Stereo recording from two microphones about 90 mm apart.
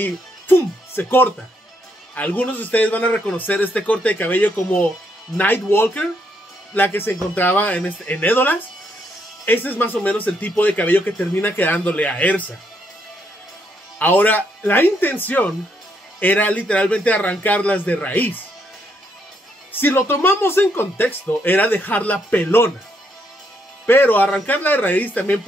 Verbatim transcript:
y ¡pum! Se corta. Algunos de ustedes van a reconocer este corte de cabello como Nightwalker, la que se encontraba en, este, en Edoras. Ese es más o menos el tipo de cabello que termina quedándole a Erza. Ahora, la intención era literalmente arrancarlas de raíz. Si lo tomamos en contexto, era dejarla pelona. Pero arrancarla de raíz también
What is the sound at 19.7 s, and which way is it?
Speech, 25° left (ahead or behind).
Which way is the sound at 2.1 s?
15° left (ahead or behind).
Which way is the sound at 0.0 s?
25° left (ahead or behind).